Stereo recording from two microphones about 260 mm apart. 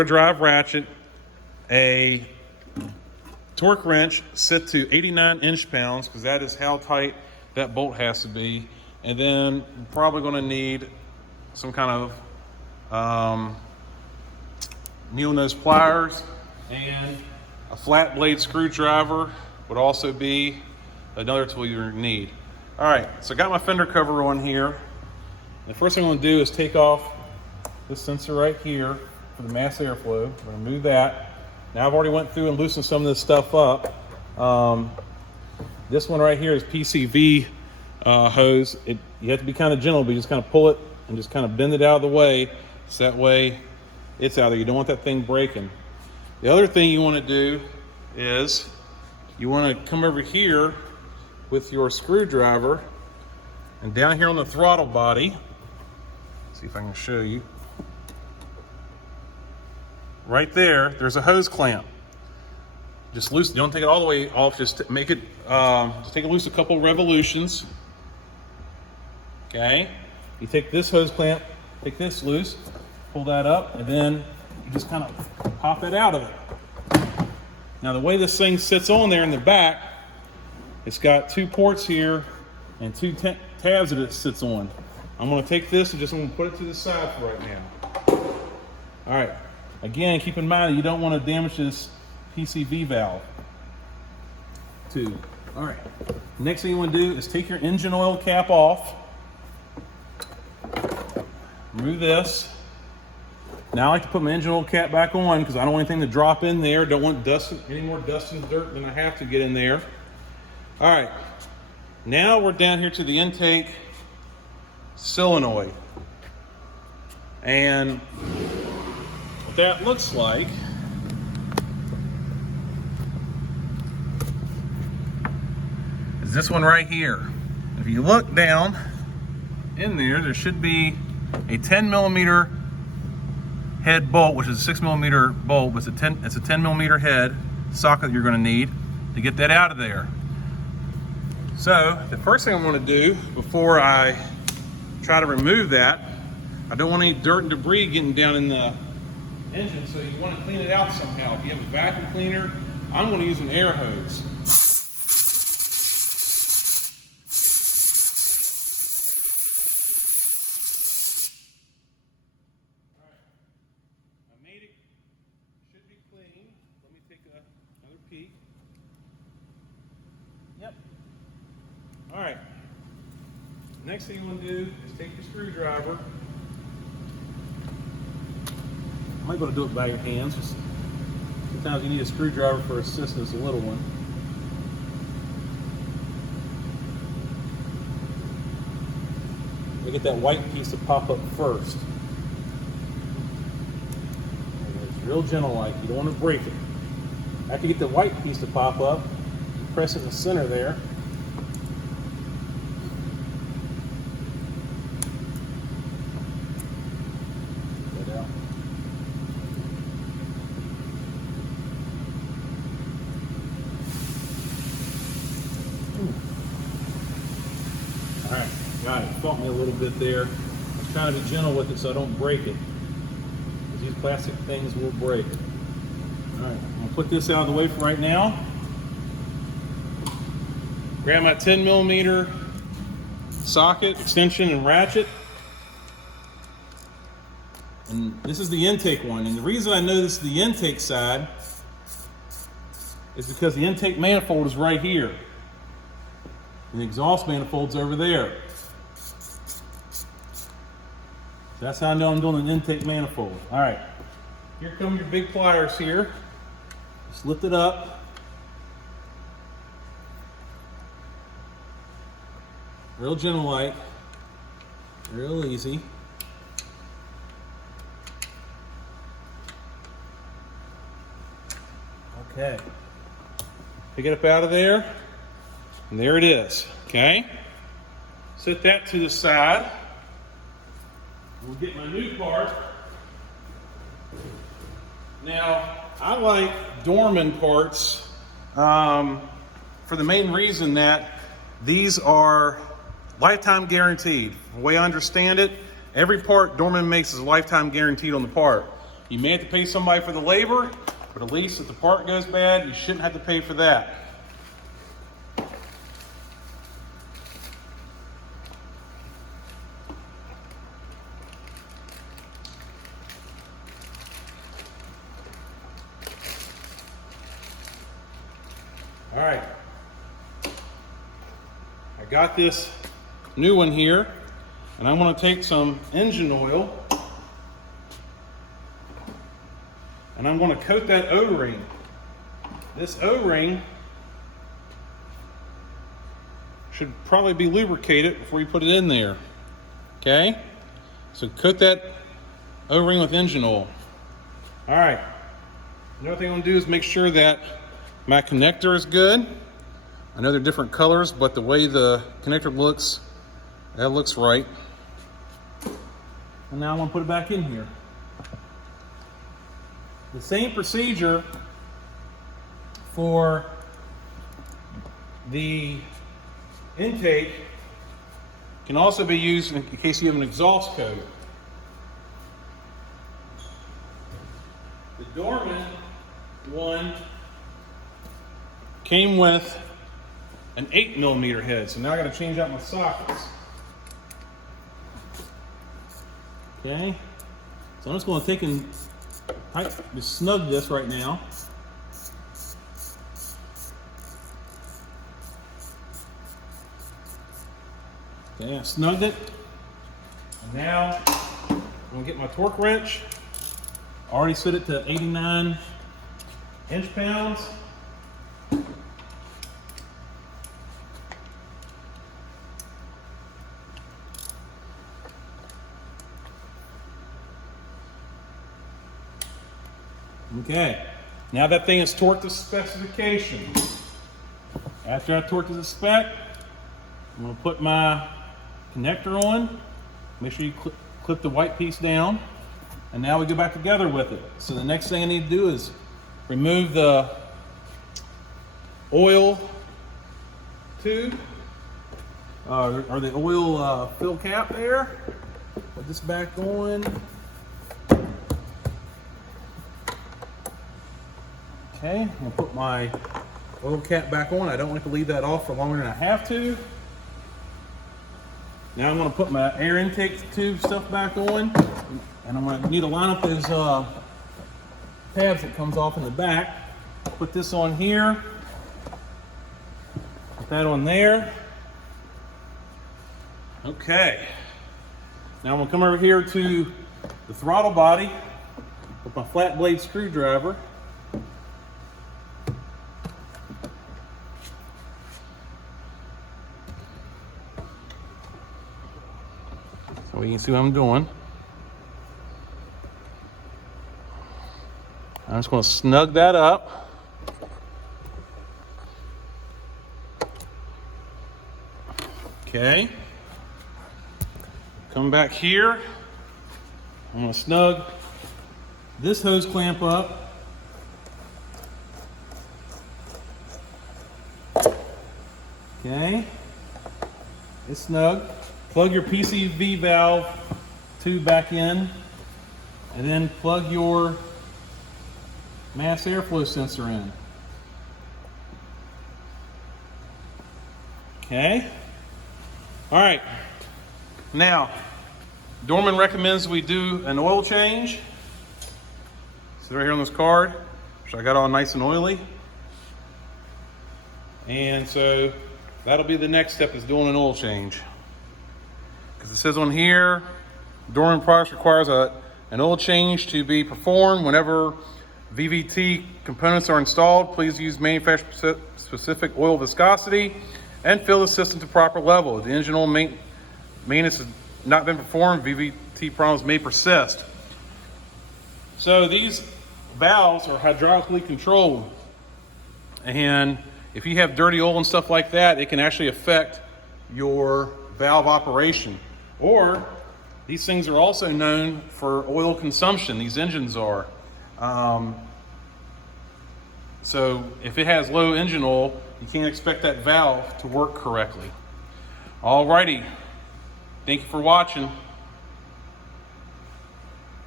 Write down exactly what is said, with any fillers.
drive ratchet, a torque wrench set to eighty-nine inch pounds, because that is how tight that bolt has to be. And then I'm probably going to need some kind of um, needle nose pliers, and a flat blade screwdriver would also be another tool you need. All right, so I got my fender cover on here. The first thing I'm going to do is take off this sensor right here for the mass airflow. I'm going to move that. Now I've already went through and loosened some of this stuff up. Um, this one right here is P C V uh, hose. It, you have to be kind of gentle, but you just kind of pull it and just kind of bend it out of the way, so that way it's out there. You don't want that thing breaking. The other thing you want to do is you want to come over here with your screwdriver, and down here on the throttle body, see if I can show you. Right there, there's a hose clamp. Just loosen, don't take it all the way off, just make it, um, just take it loose a couple revolutions. Okay, you take this hose clamp, take this loose, pull that up, and then you just kind of pop it out of it. Now the way this thing sits on there in the back, it's got two ports here and two tabs that it sits on. I'm going to take this and just I'm going to put it to the side for right now. All right, again, keep in mind you don't want to damage this P C V valve too. All right, next thing you want to do is take your engine oil cap off. Remove this. Now I like to put my engine oil cap back on because I don't want anything to drop in there. Don't want dust, any more dust and dirt than I have to get in there. All right, now we're down here to the intake solenoid. And what that looks like, is this one right here. If you look down in there, there should be a ten millimeter head bolt, which is a six millimeter bolt, but it's a ten, it's a ten millimeter head socket you're going to need to get that out of there. So the first thing I'm going to do before I try to remove that, I don't want any dirt and debris getting down in the engine, so you want to clean it out somehow. If you have a vacuum cleaner, I'm going to use an air hose. All right, I made it. Should be clean. Let me take a, another peek. Yep. All right. Next thing you want to do is take your screwdriver. I might go to do it by your hands. Just sometimes you need a screwdriver for assistance, a little one. We get that white piece to pop up first. And it's real gentle like, you don't want to break it. After you get the white piece to pop up, you press it in the center there. Get out. All right. Got it. Felt me a little bit there. I'm trying to be gentle with it so I don't break it. These plastic things will break. All right, I'm gonna put this out of the way for right now. Grab my ten millimeter socket, extension, and ratchet. And this is the intake one. And the reason I know this is the intake side is because the intake manifold is right here. And the exhaust manifold's over there. That's how I know I'm doing an intake manifold. All right, here come your big pliers here. Just lift it up. Real gentle like, real easy. Okay, pick it up out of there, and there it is, okay? Set that to the side. We'll get my new part. Now, I like Dorman parts um, for the main reason that these are lifetime guaranteed. The way I understand it, every part Dorman makes is lifetime guaranteed on the part. You may have to pay somebody for the labor, but at least if the part goes bad, you shouldn't have to pay for that. All right, I got this new one here, and I'm going to take some engine oil and I'm going to coat that O-ring. This O-ring should probably be lubricated before you put it in there. Okay, so coat that O-ring with engine oil. All right, another thing I'm going to do is make sure that my connector is good. I know they're different colors, but the way the connector looks, that looks right. And now I'm gonna put it back in here. The same procedure for the intake can also be used in case you have an exhaust code. The Dorman one came with an eight millimeter head, so now I got to change out my sockets. Okay, so I'm just going to take and tight, just snug this right now. Okay, I snugged it. And now I'm going to get my torque wrench. I already set it to eighty-nine inch pounds. Okay, now that thing is torqued to specification. After I torque to the spec, I'm going to put my connector on. Make sure you cl clip the white piece down. And now we go back together with it. So the next thing I need to do is remove the oil tube, uh, or the oil uh, fill cap there. Put this back on. Okay, I'm gonna put my oil cap back on. I don't want to leave that off for longer than I have to. Now I'm gonna put my air intake tube stuff back on, and I'm gonna need to line up those uh, tabs that comes off in the back. Put this on here, put that on there. Okay, now I'm gonna come over here to the throttle body with my flat blade screwdriver. So you can see what I'm doing. I'm just going to snug that up. Okay. Come back here. I'm going to snug this hose clamp up. Okay. It's snug. Plug your P C V valve tube back in, and then plug your mass airflow sensor in. Okay. All right. Now, Dorman recommends we do an oil change. So right here on this card, which I got all nice and oily. And so that'll be the next step, is doing an oil change. Because it says on here, Dorman products requires a, an oil change to be performed whenever V V T components are installed. Please use manufacturer specific oil viscosity and fill the system to proper level. If the engine oil main, maintenance has not been performed, V V T problems may persist. So these valves are hydraulically controlled, and if you have dirty oil and stuff like that, it can actually affect your valve operation. Or these things are also known for oil consumption, these engines are. Um, so if it has low engine oil, you can't expect that valve to work correctly. Alrighty, thank you for watching.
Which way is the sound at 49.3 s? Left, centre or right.
Centre.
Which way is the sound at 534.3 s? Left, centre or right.
Centre.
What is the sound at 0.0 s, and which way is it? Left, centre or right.
Speech, centre.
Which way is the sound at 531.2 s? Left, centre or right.
Left.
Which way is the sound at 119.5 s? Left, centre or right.
Left.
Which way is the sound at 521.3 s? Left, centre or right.
Centre.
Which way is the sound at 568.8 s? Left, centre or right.
Left.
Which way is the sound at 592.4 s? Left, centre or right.
Centre.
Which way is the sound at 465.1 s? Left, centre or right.
Centre.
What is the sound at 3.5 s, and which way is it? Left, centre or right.
Speech, left.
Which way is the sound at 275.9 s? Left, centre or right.
Left.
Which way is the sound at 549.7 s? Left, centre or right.
Centre.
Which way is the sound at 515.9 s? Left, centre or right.
Centre.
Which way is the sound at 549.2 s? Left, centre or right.
Centre.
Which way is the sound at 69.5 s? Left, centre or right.
Centre.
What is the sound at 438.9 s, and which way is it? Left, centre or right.
A man's voice, left.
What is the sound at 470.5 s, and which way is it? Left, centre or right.
Speech, centre.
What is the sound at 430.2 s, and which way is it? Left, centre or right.
A man's voice, left.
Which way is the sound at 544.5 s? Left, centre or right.
Left.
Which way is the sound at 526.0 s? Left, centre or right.
Centre.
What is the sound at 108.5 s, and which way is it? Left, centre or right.
Speech, left.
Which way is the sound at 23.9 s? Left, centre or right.
Centre.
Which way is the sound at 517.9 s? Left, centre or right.
Centre.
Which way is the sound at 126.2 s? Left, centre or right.
Centre.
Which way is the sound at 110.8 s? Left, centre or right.
Left.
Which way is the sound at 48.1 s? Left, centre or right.
Centre.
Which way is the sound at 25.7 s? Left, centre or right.
Left.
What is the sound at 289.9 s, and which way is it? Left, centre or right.
A man's voice, centre.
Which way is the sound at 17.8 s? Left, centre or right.
Centre.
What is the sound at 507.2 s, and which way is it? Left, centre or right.
Speech, left.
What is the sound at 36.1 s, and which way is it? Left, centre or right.
A man's voice, left.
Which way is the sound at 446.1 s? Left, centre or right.
Centre.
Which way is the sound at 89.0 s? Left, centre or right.
Left.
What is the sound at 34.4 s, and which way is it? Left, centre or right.
Speech, centre.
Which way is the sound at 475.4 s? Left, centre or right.
Right.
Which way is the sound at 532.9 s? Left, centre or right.
Left.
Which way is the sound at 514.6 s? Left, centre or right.
Centre.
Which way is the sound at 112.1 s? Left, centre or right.
Left.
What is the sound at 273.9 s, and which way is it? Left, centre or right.
A man's voice, left.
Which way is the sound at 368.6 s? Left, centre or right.
Left.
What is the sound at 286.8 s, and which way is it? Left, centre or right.
Speech, right.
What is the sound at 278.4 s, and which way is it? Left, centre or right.
A man's voice, left.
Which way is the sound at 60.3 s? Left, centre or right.
Centre.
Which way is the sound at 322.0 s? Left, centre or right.
Left.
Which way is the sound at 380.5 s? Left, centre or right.
Left.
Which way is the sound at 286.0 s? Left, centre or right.
Right.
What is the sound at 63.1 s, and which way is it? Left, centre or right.
Speech, centre.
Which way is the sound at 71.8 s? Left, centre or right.
Left.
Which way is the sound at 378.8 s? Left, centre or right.
Right.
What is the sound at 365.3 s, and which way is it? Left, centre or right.
Speech, left.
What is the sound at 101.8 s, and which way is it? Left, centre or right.
A man's voice, left.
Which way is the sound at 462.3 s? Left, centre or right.
Centre.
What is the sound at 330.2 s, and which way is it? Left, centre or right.
A man's voice, left.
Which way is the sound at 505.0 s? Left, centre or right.
Centre.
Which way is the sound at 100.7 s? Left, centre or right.
Centre.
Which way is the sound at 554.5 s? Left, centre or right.
Centre.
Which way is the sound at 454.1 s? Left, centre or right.
Centre.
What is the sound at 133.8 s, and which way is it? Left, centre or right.
A man's voice, centre.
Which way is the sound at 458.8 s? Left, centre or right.
Left.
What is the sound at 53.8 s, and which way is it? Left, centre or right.
Speech, centre.